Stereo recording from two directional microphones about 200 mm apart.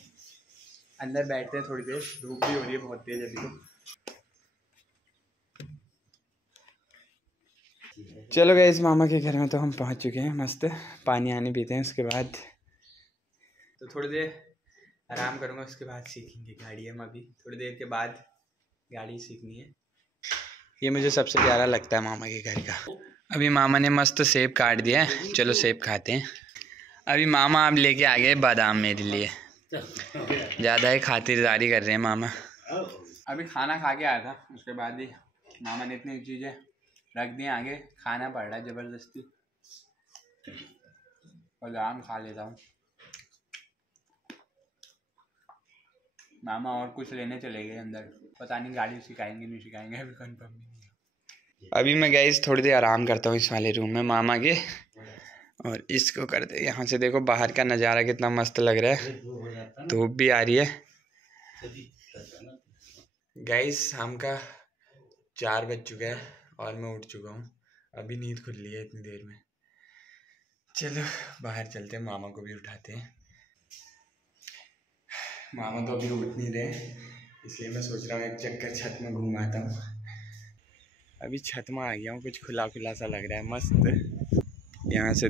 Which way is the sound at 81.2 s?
10° left (ahead or behind).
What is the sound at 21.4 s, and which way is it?
A man's voice, 15° left (ahead or behind).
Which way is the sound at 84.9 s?
5° left (ahead or behind).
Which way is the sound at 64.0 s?
10° left (ahead or behind).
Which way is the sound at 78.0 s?
10° left (ahead or behind).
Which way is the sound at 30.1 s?
60° left (ahead or behind).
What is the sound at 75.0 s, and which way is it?
Speech, 10° left (ahead or behind).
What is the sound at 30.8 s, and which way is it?
A man's voice, 5° left (ahead or behind).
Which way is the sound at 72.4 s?
10° left (ahead or behind).